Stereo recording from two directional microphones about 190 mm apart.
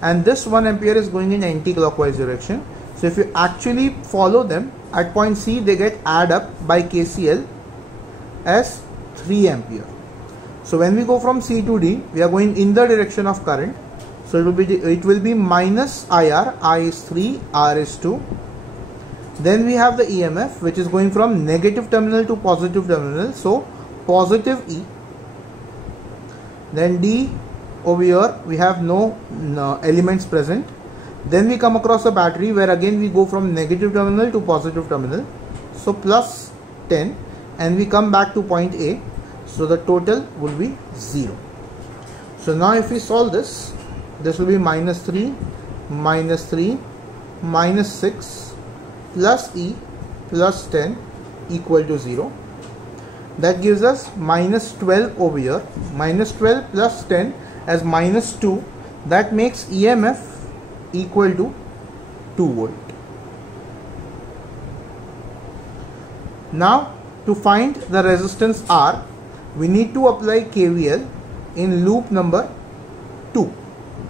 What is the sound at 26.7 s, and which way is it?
Speech, 15° right (ahead or behind).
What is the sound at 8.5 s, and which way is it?
Speech, 10° right (ahead or behind).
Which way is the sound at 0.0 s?
15° right (ahead or behind).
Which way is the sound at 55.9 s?
15° right (ahead or behind).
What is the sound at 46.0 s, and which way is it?
Speech, 20° right (ahead or behind).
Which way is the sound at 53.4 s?
20° right (ahead or behind).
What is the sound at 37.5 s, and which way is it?
Speech, 20° right (ahead or behind).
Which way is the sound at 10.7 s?
15° right (ahead or behind).